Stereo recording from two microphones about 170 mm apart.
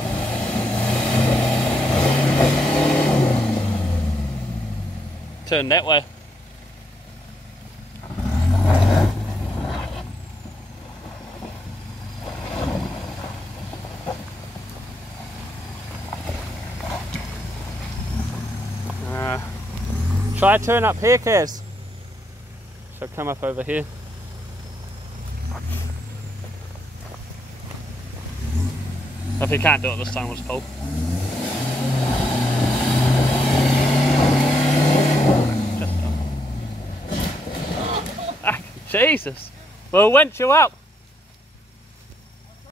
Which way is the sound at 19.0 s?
10° left (ahead or behind).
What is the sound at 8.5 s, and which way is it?
Vehicle, centre (ahead or behind).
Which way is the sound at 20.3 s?
10° right (ahead or behind).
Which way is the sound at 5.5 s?
20° left (ahead or behind).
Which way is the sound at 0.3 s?
5° left (ahead or behind).